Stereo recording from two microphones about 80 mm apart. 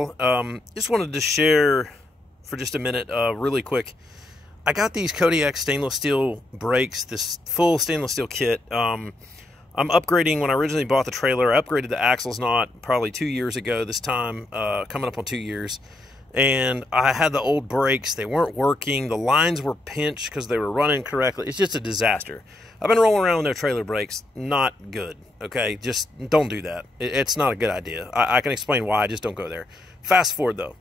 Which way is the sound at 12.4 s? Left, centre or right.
Centre.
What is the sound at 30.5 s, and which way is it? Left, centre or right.
Speech, centre.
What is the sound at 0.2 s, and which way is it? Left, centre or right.
Speech, centre.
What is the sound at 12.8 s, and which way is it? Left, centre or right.
Speech, centre.